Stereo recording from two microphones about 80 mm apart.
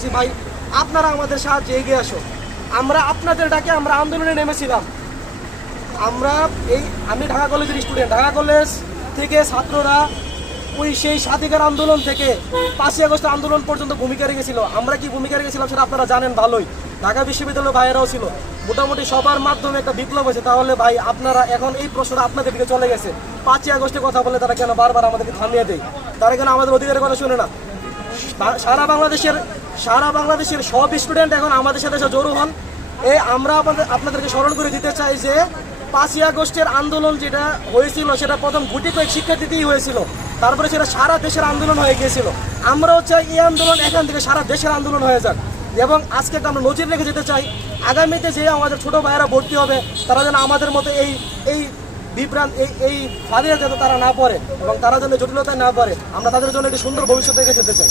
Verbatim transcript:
ভাই আপনারা আমাদের সাহায্যে এগিয়ে আসো। আমরা আপনাদের ডাকে আমরা আন্দোলনে নেমেছিলাম। আমরা এই আমি ঢাকা কলেজের স্টুডেন্ট, ঢাকা কলেজ থেকে ছাত্ররা ওই সেই স্বাধিকার আন্দোলন থেকে পাঁচই আগস্ট আন্দোলন পর্যন্ত ভূমিকা রেখেছিল। আমরা কি ভূমিকা রেখেছিলাম সেটা আপনারা জানেন ভালোই। ঢাকা বিশ্ববিদ্যালয়ের ভাইয়েরাও ছিল, মোটামুটি সবার মাধ্যমে একটা বিপ্লব হয়েছে। তাহলে ভাই আপনারা এখন এই প্রশ্নটা আপনাদের দিকে চলে গেছে, পাঁচই আগস্টের কথা বলে তারা কেন বারবার আমাদেরকে থামিয়ে দেয়? তারা কেন আমাদের অধিকারের কথা শুনে না? সারা বাংলাদেশের সারা বাংলাদেশের সব স্টুডেন্ট এখন আমাদের সাথে জড়ো হন। এই আমরা আপনাদের আপনাদেরকে স্মরণ করে দিতে চাই যে পাঁচই আগস্টের আন্দোলন যেটা হয়েছিল সেটা প্রথম গুটি কয়েক শিক্ষার্থীতেই হয়েছিল, তারপরে সেটা সারা দেশের আন্দোলন হয়ে গিয়েছিল। আমরাও চাই এই আন্দোলন এখান থেকে সারা দেশের আন্দোলন হয়ে যাক। এবং আজকে আমরা নজির রেখে যেতে চাই, আগামীতে যে আমাদের ছোটো ভাইয়েরা ভর্তি হবে তারা যেন আমাদের মতো এই এই বিভ্রান্ত এই এই ফাঁদে যাতে তারা না পড়ে এবং তারা যেন জটিলতায় না পড়ে। আমরা তাদের জন্য একটি সুন্দর ভবিষ্যৎ রেখে যেতে চাই।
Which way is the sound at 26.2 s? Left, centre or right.
Left.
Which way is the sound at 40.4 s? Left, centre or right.
Left.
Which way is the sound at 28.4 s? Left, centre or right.
Left.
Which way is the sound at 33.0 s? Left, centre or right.
Left.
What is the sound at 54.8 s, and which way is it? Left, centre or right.
Speech, left.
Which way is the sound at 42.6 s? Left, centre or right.
Left.